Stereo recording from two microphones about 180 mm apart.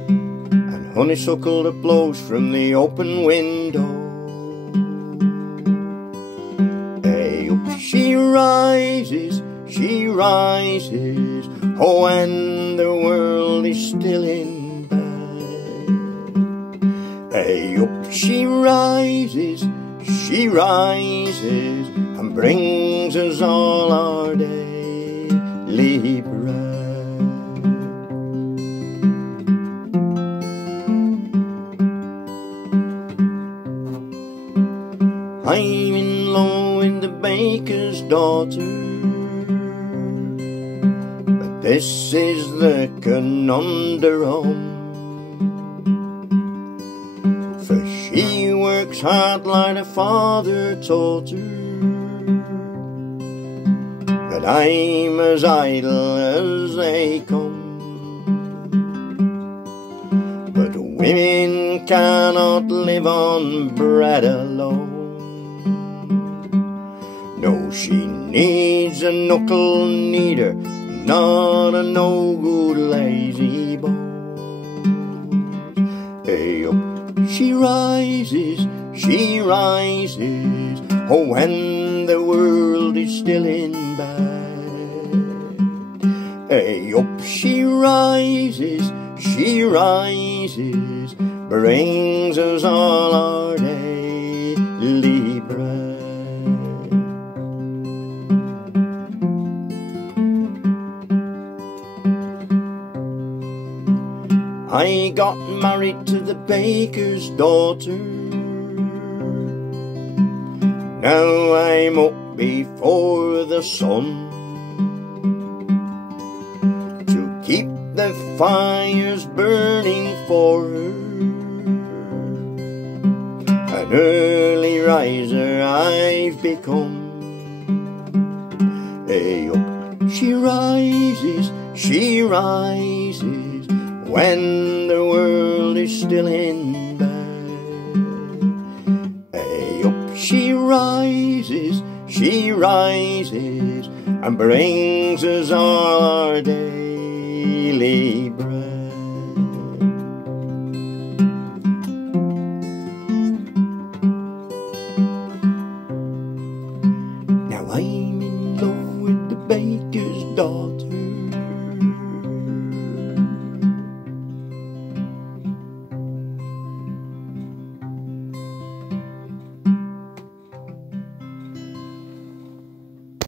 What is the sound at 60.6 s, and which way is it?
Music, 20° left (ahead or behind).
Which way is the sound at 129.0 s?
20° left (ahead or behind).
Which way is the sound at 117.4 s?
20° left (ahead or behind).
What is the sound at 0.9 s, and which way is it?
Music, 20° left (ahead or behind).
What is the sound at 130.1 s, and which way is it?
Music, 25° left (ahead or behind).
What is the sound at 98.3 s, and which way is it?
Music, 15° right (ahead or behind).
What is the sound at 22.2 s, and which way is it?
Music, 20° left (ahead or behind).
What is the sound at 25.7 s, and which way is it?
Music, 20° left (ahead or behind).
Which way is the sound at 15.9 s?
20° right (ahead or behind).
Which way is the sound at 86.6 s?
20° left (ahead or behind).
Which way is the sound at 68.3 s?
20° left (ahead or behind).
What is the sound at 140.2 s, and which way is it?
Music, 20° left (ahead or behind).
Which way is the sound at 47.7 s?
20° left (ahead or behind).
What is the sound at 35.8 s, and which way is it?
Music, 25° left (ahead or behind).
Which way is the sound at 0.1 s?
15° right (ahead or behind).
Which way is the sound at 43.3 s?
20° left (ahead or behind).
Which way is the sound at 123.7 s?
20° left (ahead or behind).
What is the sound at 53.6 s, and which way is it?
Music, 20° right (ahead or behind).